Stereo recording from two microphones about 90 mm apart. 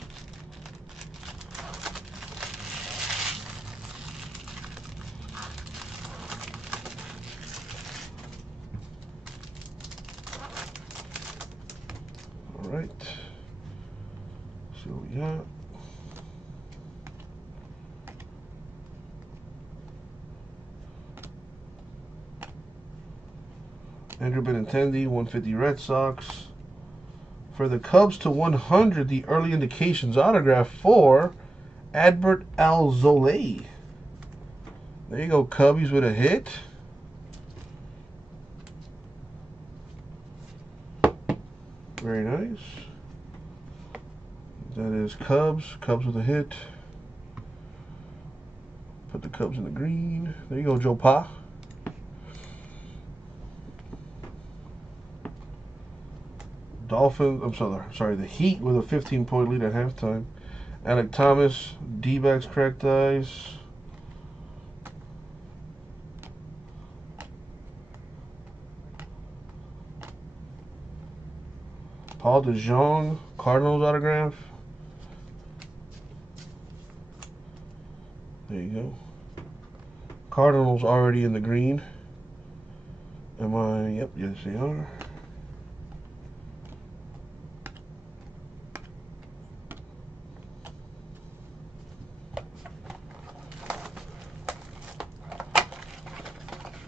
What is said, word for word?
Right, so yeah, Andrew Benintendi, one fifty Red Sox. For the Cubs to one hundred, the early indications autograph for Adbert Alzolay. There you go, Cubbies with a hit. Very nice. That is Cubs. Cubs with a hit. Put the Cubs in the green. There you go, Joe Pa. Dolphins. I'm sorry. Sorry. The Heat with a fifteen point lead at halftime. Alec Thomas. D-backs cracked eyes. Paul DeJong, Cardinals autograph. There you go. Cardinals already in the green. Am I? Yep, yes they are.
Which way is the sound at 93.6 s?
5° right (ahead or behind).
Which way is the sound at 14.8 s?
5° left (ahead or behind).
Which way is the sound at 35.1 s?
15° left (ahead or behind).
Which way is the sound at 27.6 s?
5° left (ahead or behind).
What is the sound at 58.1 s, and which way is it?
Speech, 5° left (ahead or behind).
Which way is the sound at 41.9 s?
Centre (ahead or behind).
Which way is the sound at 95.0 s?
5° right (ahead or behind).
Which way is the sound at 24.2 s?
5° left (ahead or behind).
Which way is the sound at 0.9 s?
Centre (ahead or behind).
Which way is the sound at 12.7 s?
10° left (ahead or behind).